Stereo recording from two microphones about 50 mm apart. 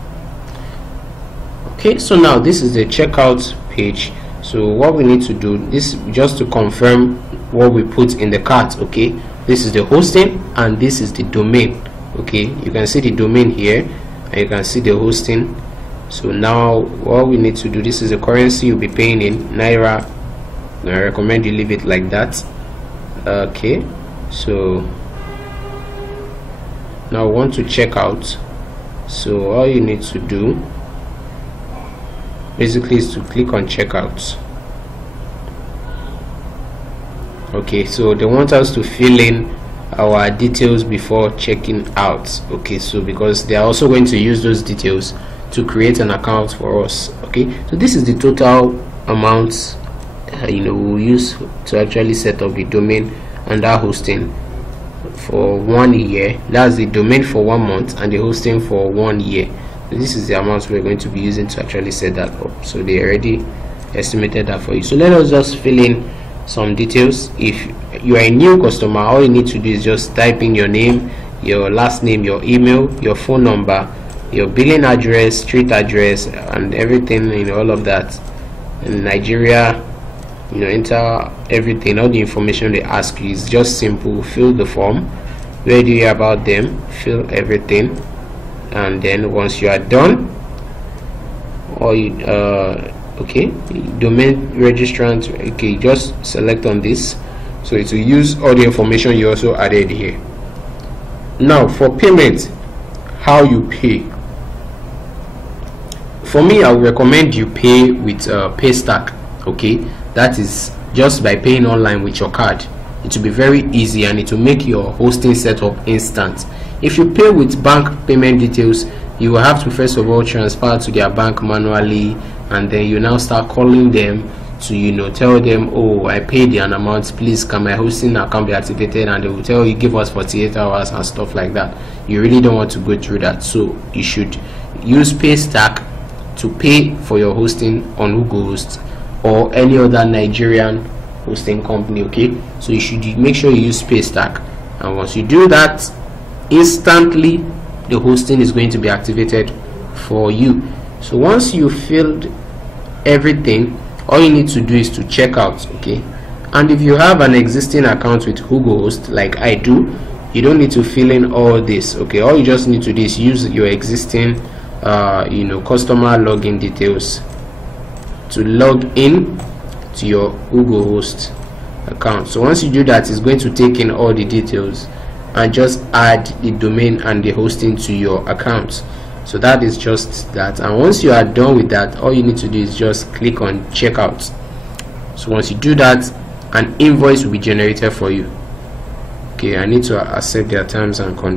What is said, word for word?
Okay, so now this is the checkout page. So what we need to do is just to confirm what we put in the cart. Okay, this is the hosting and this is the domain. Okay, you can see the domain here and you can see the hosting. So now what we need to do, this is the currency you'll be paying in Naira. I recommend you leave it like that. Okay, so now we want to check out. So all you need to do basically is to click on checkout. Okay, so they want us to fill in our details before checking out. Okay, so because they are also going to use those details to create an account for us. Okay, so this is the total amount uh, you know we'll use to actually set up the domain and our hosting for one year. That's the domain for one month and the hosting for one year. So this is the amount we're going to be using to actually set that up. So they already estimated that for you. So let us just fill in some details. If you are a new customer, all you need to do is just type in your name, your last name, your email, your phone number, your billing address, street address, and everything, you know, all of that. In Nigeria, you know, enter everything, all the information they ask you. Is just simple. Fill the form. Where do you hear about them? Fill everything, and then once you are done, or you uh okay, domain registrant, okay, just select on this. So it will use all the information you also added here. Now for payment, how you pay. For me, I would recommend you pay with uh, Paystack. Okay, that is just by paying online with your card. It will be very easy and it will make your hosting setup instant. If you pay with bank payment details, you will have to first of all transfer to their bank manually, and then you now start calling them to, you know, tell them, oh, I paid an amount, please can my hosting account be activated, and they will tell you give us forty-eight hours and stuff like that. You really don't want to go through that. So you should use Paystack to pay for your hosting on Google Host or any other Nigerian hosting company. Okay, so you should make sure you use Paystack, and once you do that, instantly the hosting is going to be activated for you. So once you filled everything, all you need to do is to check out. Okay, and if you have an existing account with Google Host like I do, you don't need to fill in all this. Okay, all you just need to do is use your existing uh you know customer login details to log in to your Google Host account. So once you do that, it's going to take in all the details and just add the domain and the hosting to your account. So that is just that, and once you are done with that, all you need to do is just click on checkout. So once you do that, an invoice will be generated for you. Okay, I need to accept their terms and conditions.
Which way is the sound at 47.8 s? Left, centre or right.
Centre.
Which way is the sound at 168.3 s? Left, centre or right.
Centre.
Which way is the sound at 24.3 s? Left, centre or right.
Centre.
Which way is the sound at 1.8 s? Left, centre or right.
Centre.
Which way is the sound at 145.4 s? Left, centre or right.
Centre.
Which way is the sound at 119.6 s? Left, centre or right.
Centre.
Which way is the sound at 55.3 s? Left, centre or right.
Centre.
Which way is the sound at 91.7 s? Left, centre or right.
Centre.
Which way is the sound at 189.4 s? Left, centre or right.
Centre.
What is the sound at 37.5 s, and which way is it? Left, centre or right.
Speech, centre.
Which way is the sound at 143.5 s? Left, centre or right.
Centre.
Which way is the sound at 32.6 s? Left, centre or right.
Centre.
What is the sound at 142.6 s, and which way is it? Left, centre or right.
A man's voice, centre.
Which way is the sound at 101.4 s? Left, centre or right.
Centre.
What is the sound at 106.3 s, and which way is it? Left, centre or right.
A man's voice, centre.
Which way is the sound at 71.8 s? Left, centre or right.
Centre.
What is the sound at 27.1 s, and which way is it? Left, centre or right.
Speech, centre.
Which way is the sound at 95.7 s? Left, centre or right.
Centre.